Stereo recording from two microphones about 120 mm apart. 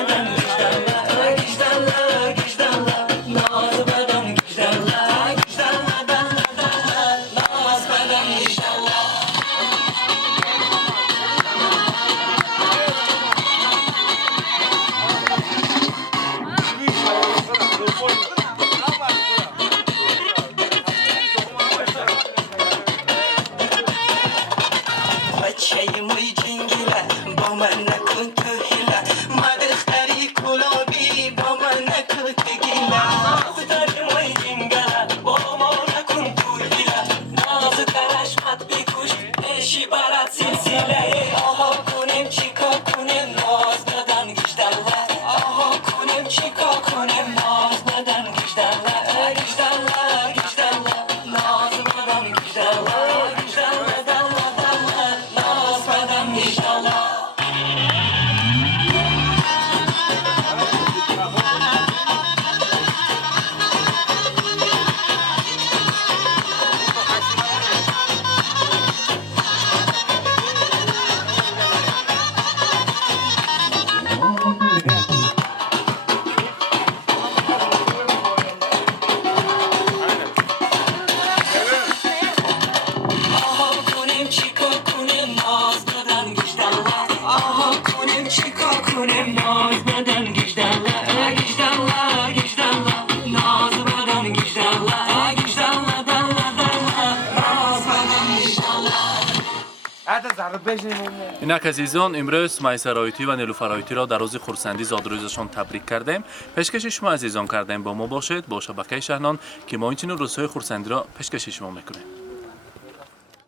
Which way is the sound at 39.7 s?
50° left (ahead or behind).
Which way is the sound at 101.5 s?
5° right (ahead or behind).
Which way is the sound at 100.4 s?
10° left (ahead or behind).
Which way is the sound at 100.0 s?
Centre (ahead or behind).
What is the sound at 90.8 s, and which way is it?
Music, 10° left (ahead or behind).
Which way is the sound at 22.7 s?
40° left (ahead or behind).